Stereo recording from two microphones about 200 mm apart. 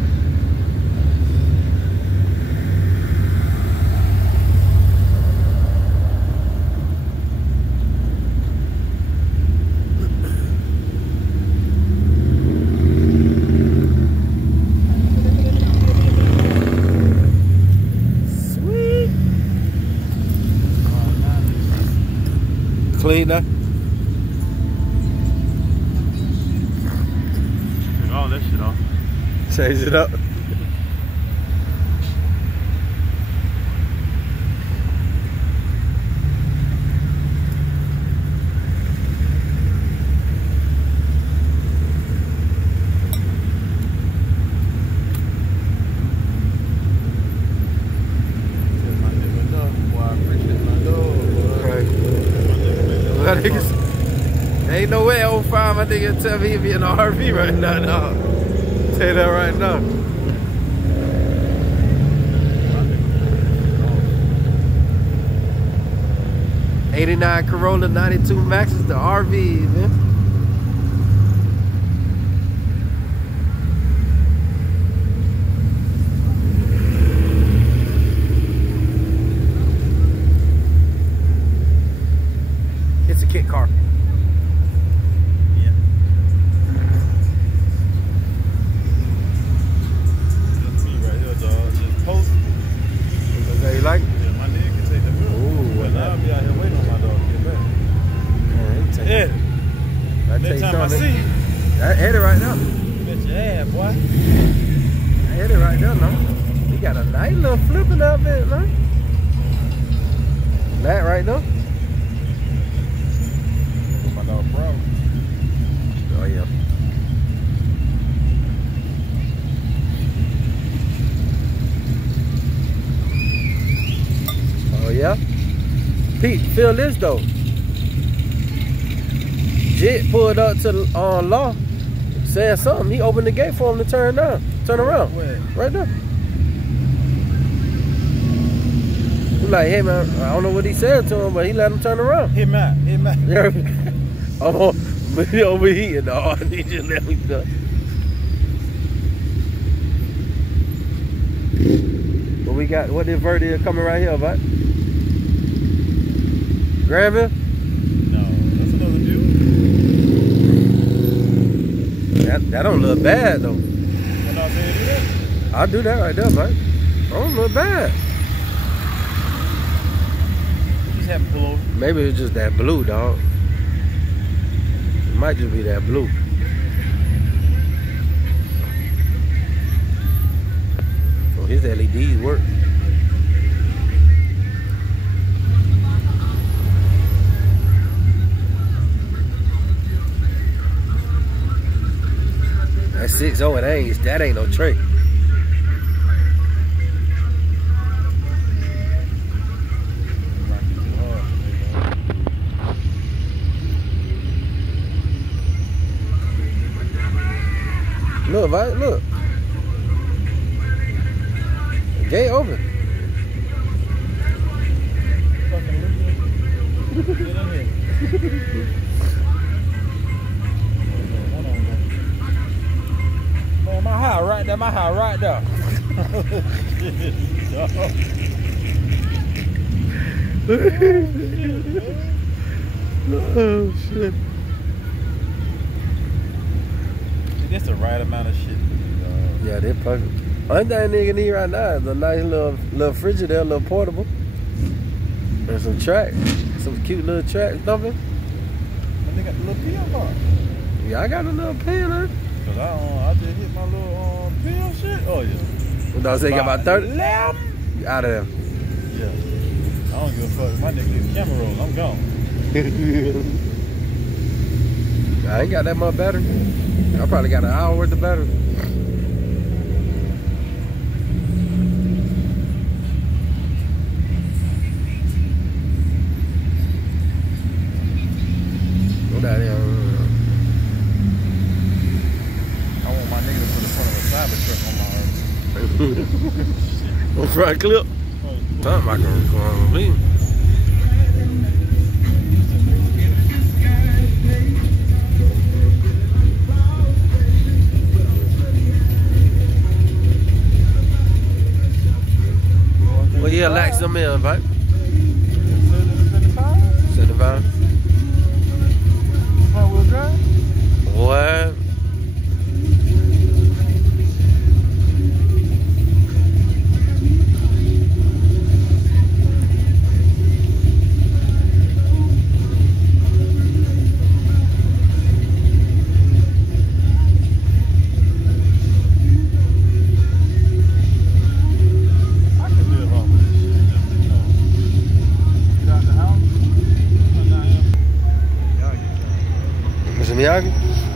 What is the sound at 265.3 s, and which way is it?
Speech, 5° right (ahead or behind).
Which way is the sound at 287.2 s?
10° right (ahead or behind).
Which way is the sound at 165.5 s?
10° left (ahead or behind).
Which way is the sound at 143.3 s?
5° right (ahead or behind).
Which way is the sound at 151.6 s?
65° left (ahead or behind).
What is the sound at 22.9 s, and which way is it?
Speech, 25° right (ahead or behind).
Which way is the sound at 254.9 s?
35° right (ahead or behind).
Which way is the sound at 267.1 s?
5° right (ahead or behind).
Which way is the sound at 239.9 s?
10° right (ahead or behind).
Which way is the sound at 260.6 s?
30° right (ahead or behind).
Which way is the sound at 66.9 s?
Centre (ahead or behind).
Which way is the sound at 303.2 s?
10° right (ahead or behind).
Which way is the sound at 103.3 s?
40° right (ahead or behind).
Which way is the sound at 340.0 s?
20° left (ahead or behind).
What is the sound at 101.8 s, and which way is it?
Vehicle, 10° left (ahead or behind).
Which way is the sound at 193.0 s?
10° left (ahead or behind).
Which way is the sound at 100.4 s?
40° right (ahead or behind).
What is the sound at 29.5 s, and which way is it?
Speech, 15° right (ahead or behind).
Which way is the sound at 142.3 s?
40° right (ahead or behind).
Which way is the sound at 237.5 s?
35° right (ahead or behind).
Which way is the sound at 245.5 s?
10° right (ahead or behind).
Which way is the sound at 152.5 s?
10° left (ahead or behind).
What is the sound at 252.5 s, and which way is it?
Speech, 35° right (ahead or behind).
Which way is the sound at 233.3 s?
5° right (ahead or behind).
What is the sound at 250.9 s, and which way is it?
Speech, 10° right (ahead or behind).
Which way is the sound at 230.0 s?
5° right (ahead or behind).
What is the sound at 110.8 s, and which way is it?
Vehicle, 5° right (ahead or behind).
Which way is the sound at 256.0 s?
10° right (ahead or behind).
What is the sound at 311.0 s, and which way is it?
Speech, 10° right (ahead or behind).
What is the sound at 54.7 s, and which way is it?
Speech, 5° right (ahead or behind).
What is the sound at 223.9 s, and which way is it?
Speech, 30° right (ahead or behind).